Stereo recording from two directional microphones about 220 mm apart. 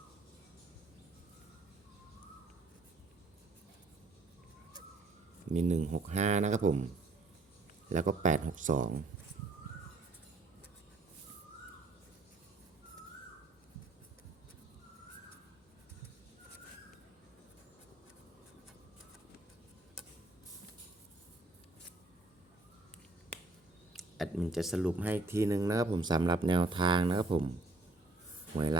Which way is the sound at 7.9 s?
35° right (ahead or behind).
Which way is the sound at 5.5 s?
35° right (ahead or behind).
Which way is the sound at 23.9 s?
Centre (ahead or behind).